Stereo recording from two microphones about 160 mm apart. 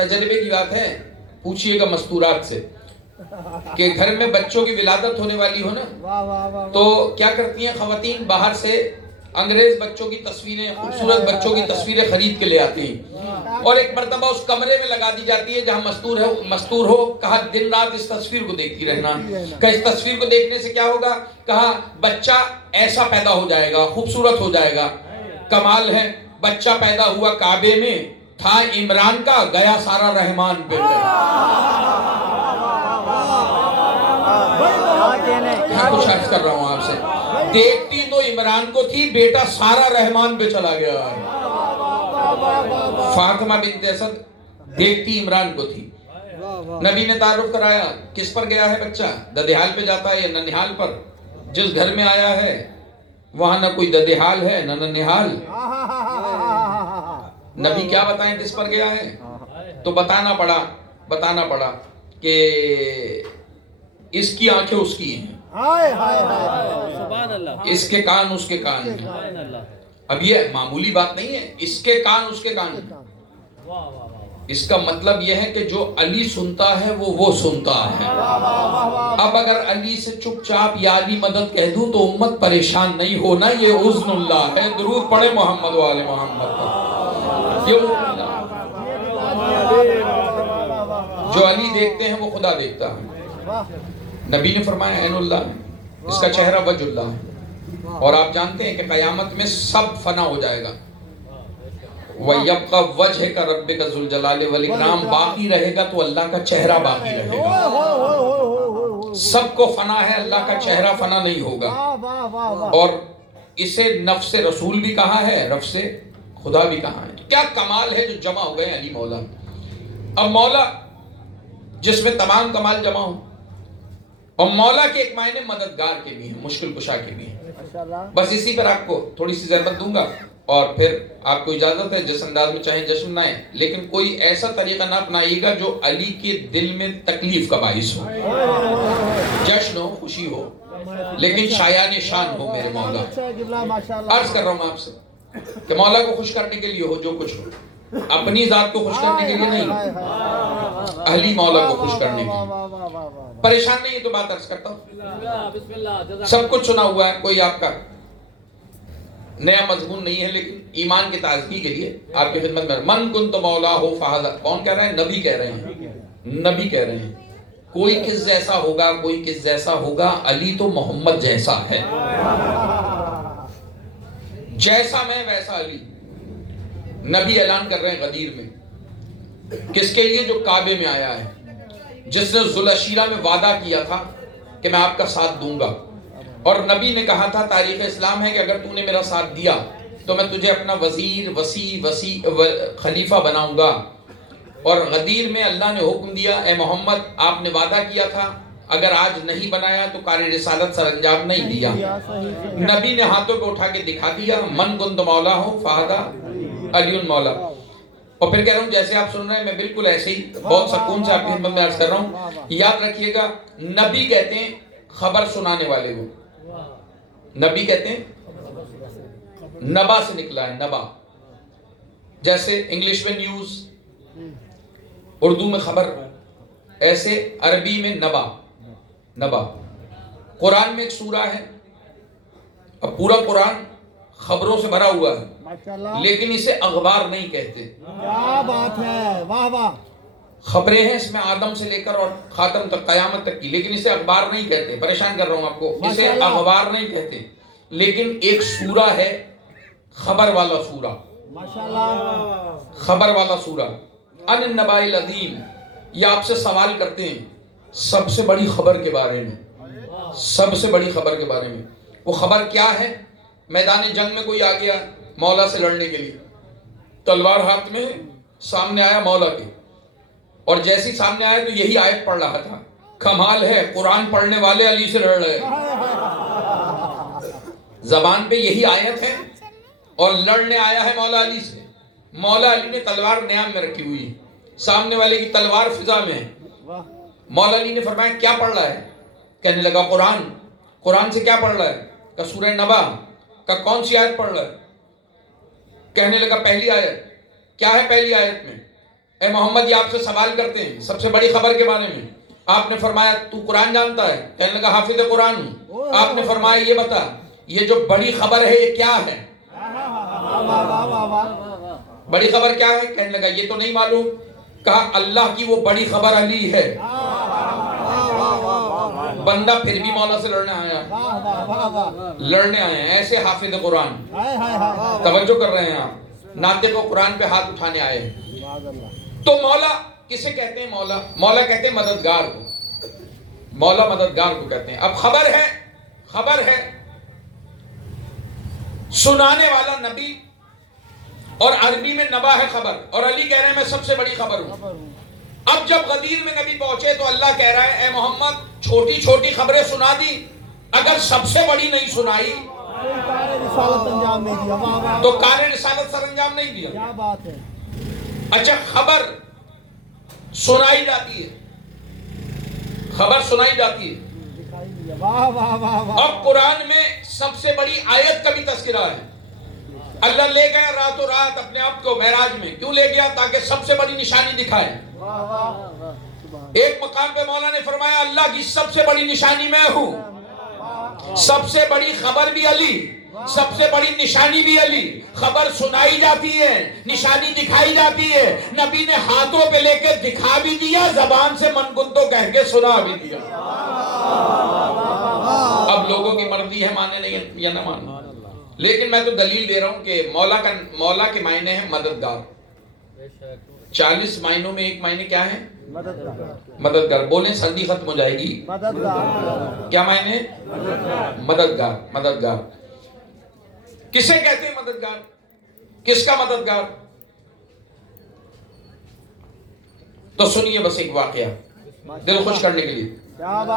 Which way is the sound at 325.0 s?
35° left (ahead or behind).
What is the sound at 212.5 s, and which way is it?
A man's voice, 35° left (ahead or behind).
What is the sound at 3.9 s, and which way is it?
A man's voice, 35° left (ahead or behind).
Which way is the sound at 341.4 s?
35° left (ahead or behind).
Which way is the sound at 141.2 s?
35° left (ahead or behind).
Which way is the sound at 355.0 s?
35° left (ahead or behind).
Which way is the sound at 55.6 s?
25° right (ahead or behind).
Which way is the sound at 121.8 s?
35° left (ahead or behind).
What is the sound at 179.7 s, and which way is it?
A man's voice, 35° left (ahead or behind).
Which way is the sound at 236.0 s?
35° left (ahead or behind).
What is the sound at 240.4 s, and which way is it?
A man's voice, 35° left (ahead or behind).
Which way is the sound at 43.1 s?
40° left (ahead or behind).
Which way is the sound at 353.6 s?
35° right (ahead or behind).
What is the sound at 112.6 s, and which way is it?
A man's voice, 35° left (ahead or behind).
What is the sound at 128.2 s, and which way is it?
A man's voice, 35° left (ahead or behind).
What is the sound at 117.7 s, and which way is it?
A man's voice, 40° left (ahead or behind).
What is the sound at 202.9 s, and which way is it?
A man's voice, 35° left (ahead or behind).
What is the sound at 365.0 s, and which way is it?
Speech, 35° right (ahead or behind).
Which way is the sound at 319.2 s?
35° left (ahead or behind).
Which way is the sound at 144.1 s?
35° left (ahead or behind).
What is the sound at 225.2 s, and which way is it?
A man's voice, 35° left (ahead or behind).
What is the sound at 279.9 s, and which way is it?
A man's voice, 40° left (ahead or behind).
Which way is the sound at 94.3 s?
35° left (ahead or behind).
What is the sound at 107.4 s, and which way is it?
Music, 30° right (ahead or behind).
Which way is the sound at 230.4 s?
35° left (ahead or behind).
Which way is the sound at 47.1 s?
35° left (ahead or behind).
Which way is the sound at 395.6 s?
35° left (ahead or behind).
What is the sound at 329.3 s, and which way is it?
A man's voice, 40° left (ahead or behind).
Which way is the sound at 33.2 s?
40° right (ahead or behind).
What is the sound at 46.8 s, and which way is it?
A man's voice, 35° left (ahead or behind).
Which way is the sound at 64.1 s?
40° left (ahead or behind).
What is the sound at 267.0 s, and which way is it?
A man's voice, 35° left (ahead or behind).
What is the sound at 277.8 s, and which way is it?
A man's voice, 35° left (ahead or behind).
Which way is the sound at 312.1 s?
35° left (ahead or behind).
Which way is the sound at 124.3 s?
35° left (ahead or behind).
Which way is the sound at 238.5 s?
40° right (ahead or behind).